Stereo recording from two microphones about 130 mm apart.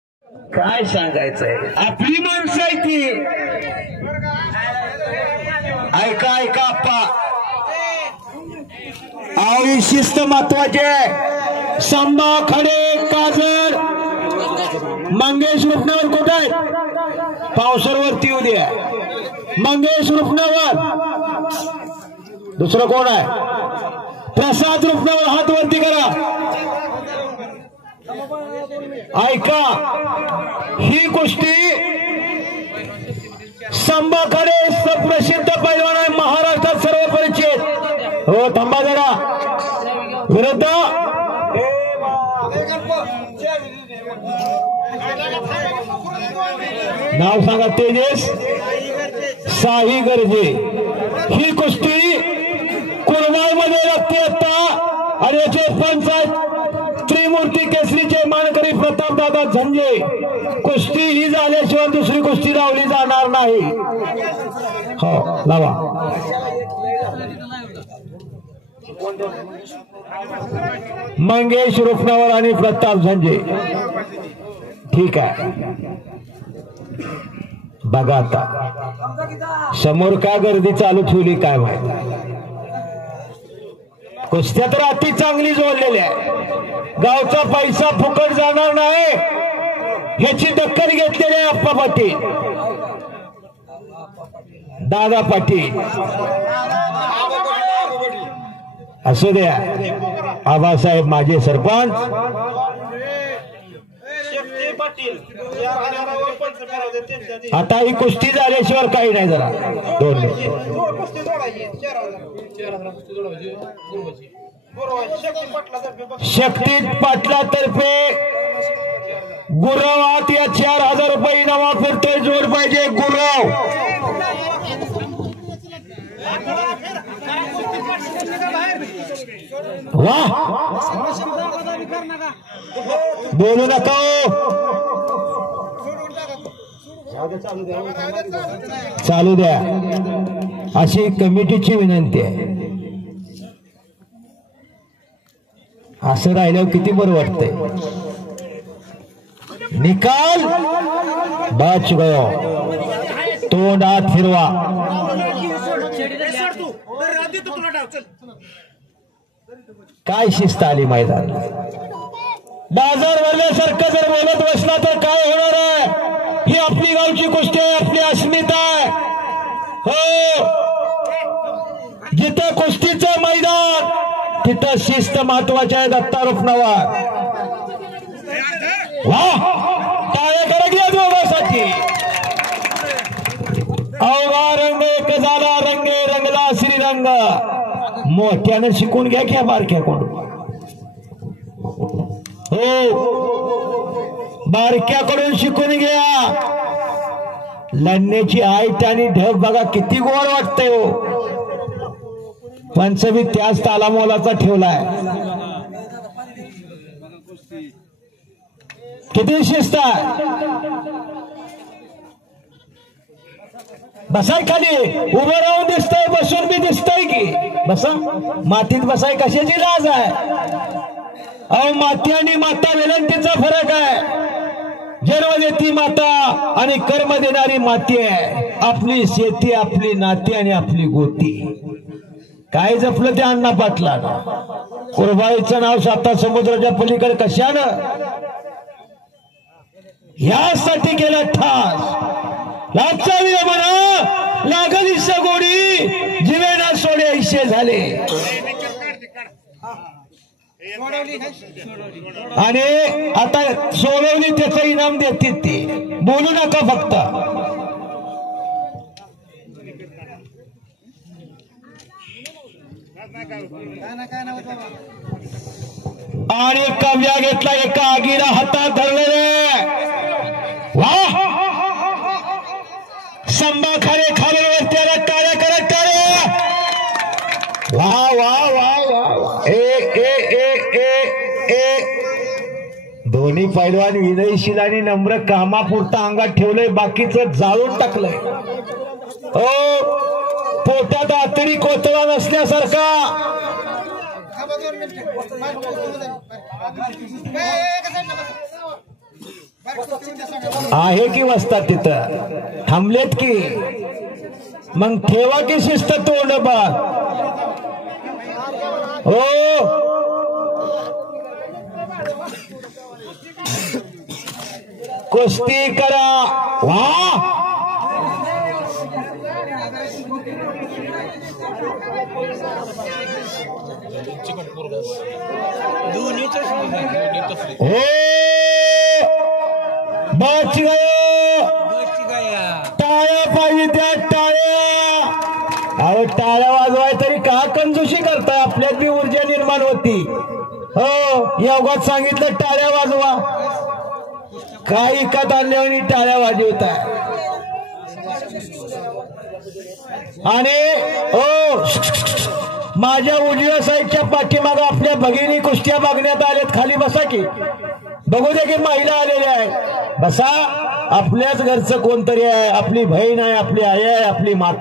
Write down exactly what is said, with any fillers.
काय सांगायचंय, आपली माणसं आहे ती. ऐका ऐका आप्पा, अहो शिस्त महत्वाचे. संभा खडे काजर मंगेश रुपनावर कुठे आहेत? पावसरवरती येऊ द्या. मंगेश रुपनावर. दुसरं कोण आहे? प्रसाद रुपनावर. हात वरती करा. ऐका, ही गोष्टी संभाकडे सुप्रसिद्ध पैलवान आहे, महाराष्ट्रात सर्व परिचित. हो थांबा जरा. विरुद्ध नाव सांगा. तेजस साही गर्जे. ही कुस्ती कुरवाई मध्ये लागते आता. आणि याचे पंच त्रिमूर्ती केसरीचे मानकरी प्रतापदादा झंजे. कुस्ती ही झाल्याशिवाय दुसरी कुस्ती लावली जाणार नाही. हो लावा. मंगेश रुपनावर आणि प्रताप झंजे. ठीक आहे. बघा आता समोर काय गर्दी चालू ठेवली काय माहिती. कुस्त्या तर अति चांगली जोडलेल्या आहे. गावचा पैसा फुकट जाणार नाही ह्याची दखल घेतलेली आहे आप्पा पाटील, दादा पाटील. असू द्या. आबासाहेब माझे सरपंच. आता ही कुस्ती झाल्याशिवाय काही नाही. जरा दोन शक्ती पाटलातर्फे गुरवात या चार हजार रुपये इनामा फिरतोय. जोड पाहिजे गुरव. वाह, बोलू नका. चालू द्या अशी कमिटीची विनंती आहे. असं राहिल्यावर किती बरं वाटतंय. निकाल बच गयो. तोंड आत फिरवा. काय शिस्त आली मैदान. बाजार भरल्यासारखं जर बोलत बसला तर काय होणार आहे. ही आपली गावची गोष्ट आहे, आपली अस्मिता आहे. हो, जिथं कुस्तीचं मैदान तिथं शिस्त महत्वाची आहे. दत्ता रुपनावर. वाह, टाळ्या करा की दोघांसाठी. अवघा रंग एक झाला, रंगे रंगला श्रीरंग. मोठ्यानं शिकून घ्या की बारक्या कोण. हो बारक्याकडून शिकून घ्या. लढण्याची आईट आणि ढब बघा किती गोड वाटतंय हो. पंचमी त्याच तालामोलाचा ठेवलाय. किती शिस्त बसाय खाली उभं राहून दिसतंय बसून बी दिसतंय की बसा. मातीत बसाय कशाची लाज आहे. अहो माती आणि माता विनंतीचा फरक आहे. जन्म देती माता आणि कर्म देणारी माती आहे. आपली शेती आपली नाती आणि आपली गोती. काय जपलं ते अण्णा पाटला. कुरबाईचं नाव साता समुद्राच्या पलीकडे कशानं यासाठी केलं ठास. लाचावी म्हणा लागली गोडी जीवेना सोडे ऐशे झाले. आणि आता सोडवली त्याचं इनाम देते ते. बोलू नका फक्त. आणि काव्या घेतला एका आगीला हातात धरलेले. वाह संभा खाले खाले त्याला टाळ्या करत टाळ्या. वा वा वा वा. ए ए ए ए ए दोन्ही पैलवान विनयशील आणि नम्र कामापुरता अंगात ठेवलंय. बाकीचं जाळून टाकलंय. ओ पोटात आतडी कोतळा नसल्यासारखा. आहे की वस्तात तिथं थांबलेत की मग ठेवा की शिस्त तोंड बा. हो कुस्ती करा. वा बच गया. टाळ्या पाहिजे त्या टाळ्या. अहो टाळ्या वाजवाय तरी का कंजूशी करताय. आपल्यात बी ऊर्जा निर्माण होती. हो योगात सांगितलं टाळ्या वाजवा. काही इकत आणल्यावर टाळ्या वाजवताय. आणि हो माझ्या उजव्या साईडच्या पाठीमागं आपल्या भगिनी कुस्त्या बघण्यात आल्यात. खाली बसा की बघू दे की महिला आलेल्या आहेत. बसा. आपल्याच घरचं कोणतरी आहे. आपली बहीण आहे आपली आई आहे आपली माता.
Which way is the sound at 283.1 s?
90° right.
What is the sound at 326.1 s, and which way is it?
Speech, 60° right (ahead or behind).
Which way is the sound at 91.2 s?
50° right (ahead or behind).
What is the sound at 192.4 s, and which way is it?
Speech, 55° right (ahead or behind).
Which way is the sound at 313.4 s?
80° left.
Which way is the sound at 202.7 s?
45° right (ahead or behind).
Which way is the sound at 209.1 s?
50° right (ahead or behind).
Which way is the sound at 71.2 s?
45° right (ahead or behind).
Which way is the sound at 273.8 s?
90° right.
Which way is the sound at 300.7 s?
45° right (ahead or behind).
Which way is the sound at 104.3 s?
50° right (ahead or behind).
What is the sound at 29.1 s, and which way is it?
A man's voice, 50° right (ahead or behind).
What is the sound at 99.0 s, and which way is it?
A man's voice, 50° right (ahead or behind).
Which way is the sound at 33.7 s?
50° right (ahead or behind).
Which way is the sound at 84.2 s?
50° right (ahead or behind).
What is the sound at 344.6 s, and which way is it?
A man's voice, 40° right (ahead or behind).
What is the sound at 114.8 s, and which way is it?
A man's voice, 50° right (ahead or behind).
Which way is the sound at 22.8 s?
40° right (ahead or behind).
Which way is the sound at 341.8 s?
40° right (ahead or behind).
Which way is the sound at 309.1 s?
45° right (ahead or behind).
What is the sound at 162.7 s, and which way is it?
A man's voice, 45° right (ahead or behind).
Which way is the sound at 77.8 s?
45° right (ahead or behind).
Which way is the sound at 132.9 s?
45° right (ahead or behind).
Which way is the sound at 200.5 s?
50° right (ahead or behind).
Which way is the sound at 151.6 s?
45° right (ahead or behind).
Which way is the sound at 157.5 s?
85° right.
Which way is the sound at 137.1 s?
45° right (ahead or behind).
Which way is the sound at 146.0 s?
40° right (ahead or behind).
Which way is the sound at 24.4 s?
50° right (ahead or behind).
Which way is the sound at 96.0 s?
50° right (ahead or behind).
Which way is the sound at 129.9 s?
40° right (ahead or behind).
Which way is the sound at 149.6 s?
40° right (ahead or behind).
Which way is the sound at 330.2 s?
65° right (ahead or behind).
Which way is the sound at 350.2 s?
45° right (ahead or behind).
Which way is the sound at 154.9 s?
40° right (ahead or behind).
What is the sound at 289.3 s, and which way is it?
A man's voice, 50° right (ahead or behind).